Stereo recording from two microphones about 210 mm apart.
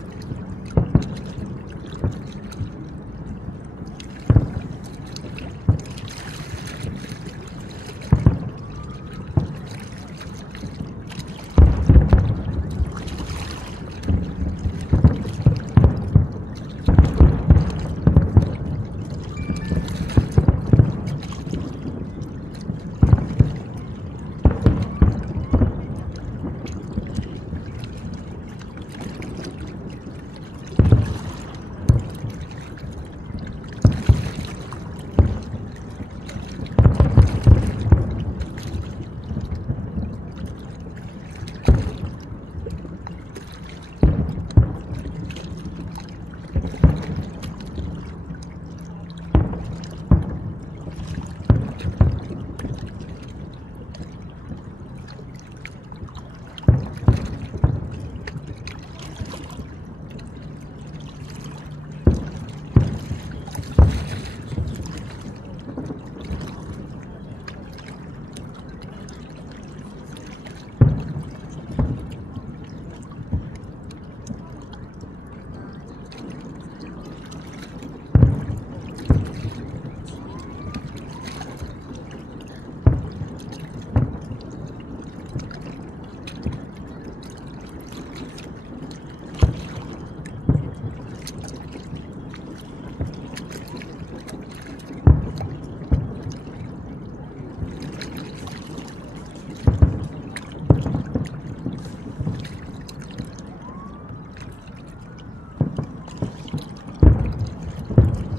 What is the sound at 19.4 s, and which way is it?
Music, 45° right (ahead or behind).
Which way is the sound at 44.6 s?
5° right (ahead or behind).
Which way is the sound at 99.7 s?
5° right (ahead or behind).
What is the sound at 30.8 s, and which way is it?
Rowboat, 5° right (ahead or behind).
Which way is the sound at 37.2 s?
50° right (ahead or behind).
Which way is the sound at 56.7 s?
Centre (ahead or behind).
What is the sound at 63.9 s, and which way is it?
Boat, 50° right (ahead or behind).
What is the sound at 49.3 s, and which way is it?
Rowboat, 5° right (ahead or behind).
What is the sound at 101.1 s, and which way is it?
Boat, centre (ahead or behind).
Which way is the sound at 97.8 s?
45° right (ahead or behind).